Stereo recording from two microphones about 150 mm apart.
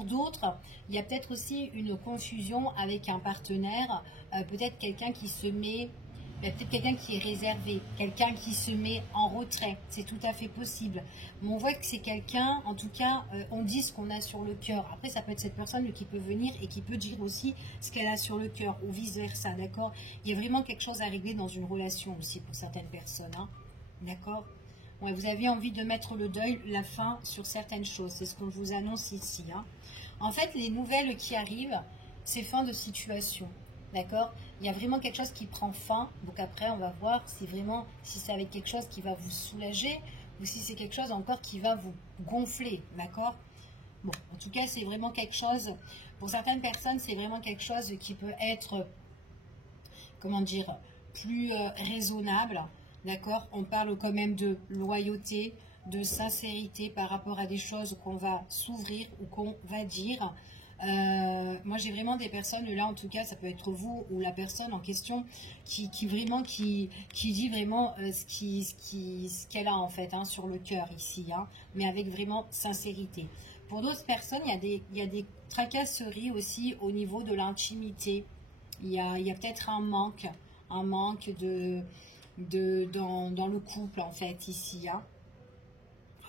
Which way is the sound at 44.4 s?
50° left (ahead or behind).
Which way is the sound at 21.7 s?
55° left (ahead or behind).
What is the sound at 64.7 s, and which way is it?
Speech, 55° left (ahead or behind).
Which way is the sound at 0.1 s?
55° left (ahead or behind).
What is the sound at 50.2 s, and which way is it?
A woman's voice, 55° left (ahead or behind).